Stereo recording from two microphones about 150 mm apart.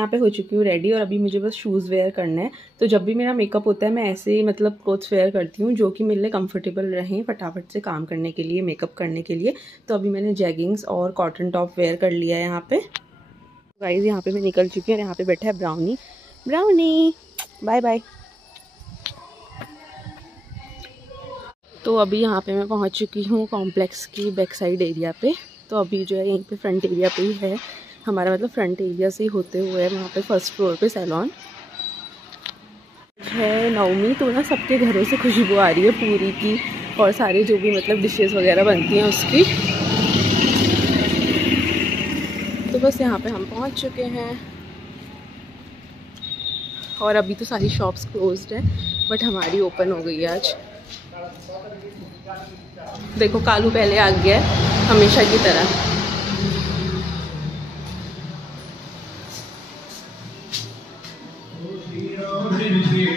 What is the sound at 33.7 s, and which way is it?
Speech, 15° right (ahead or behind).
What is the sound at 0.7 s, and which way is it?
Speech, 15° right (ahead or behind).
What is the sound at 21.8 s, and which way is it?
Speech, 5° right (ahead or behind).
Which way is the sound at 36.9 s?
20° right (ahead or behind).